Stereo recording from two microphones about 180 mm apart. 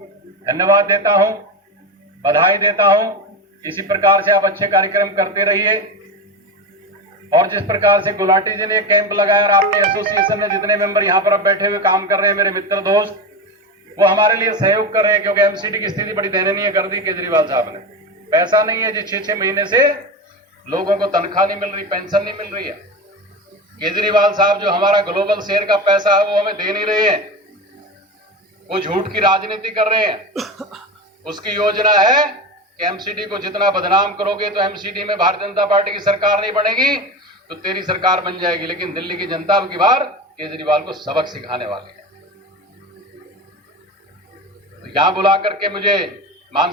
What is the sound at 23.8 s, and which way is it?
A man's voice, 25° right (ahead or behind).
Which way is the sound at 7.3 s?
20° right (ahead or behind).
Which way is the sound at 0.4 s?
20° right (ahead or behind).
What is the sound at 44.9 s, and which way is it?
A man's voice, 25° right (ahead or behind).